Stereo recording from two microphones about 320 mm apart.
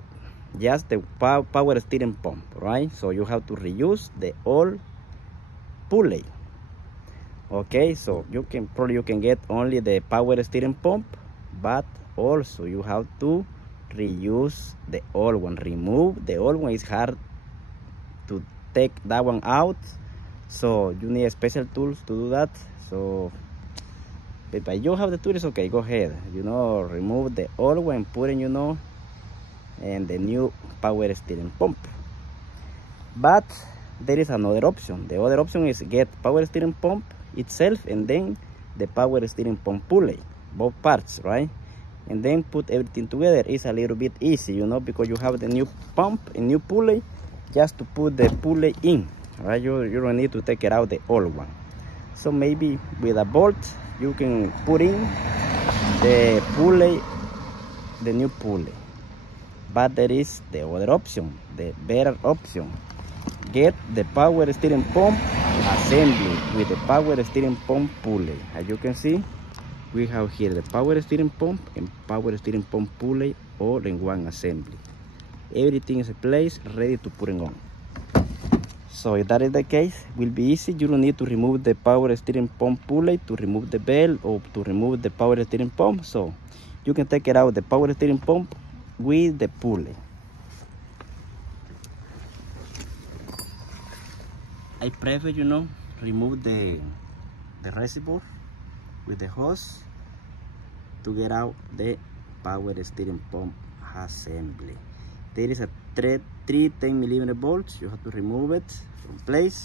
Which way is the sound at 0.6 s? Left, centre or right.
Centre.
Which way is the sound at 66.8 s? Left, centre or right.
Centre.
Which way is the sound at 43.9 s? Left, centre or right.
Centre.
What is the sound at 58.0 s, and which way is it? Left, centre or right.
Speech, centre.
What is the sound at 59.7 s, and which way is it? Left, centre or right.
Speech, centre.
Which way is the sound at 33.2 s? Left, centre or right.
Centre.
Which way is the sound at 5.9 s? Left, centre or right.
Centre.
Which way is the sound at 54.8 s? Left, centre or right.
Left.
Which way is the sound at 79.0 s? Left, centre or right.
Centre.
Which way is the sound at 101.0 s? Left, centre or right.
Centre.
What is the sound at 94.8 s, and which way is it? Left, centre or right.
Speech, centre.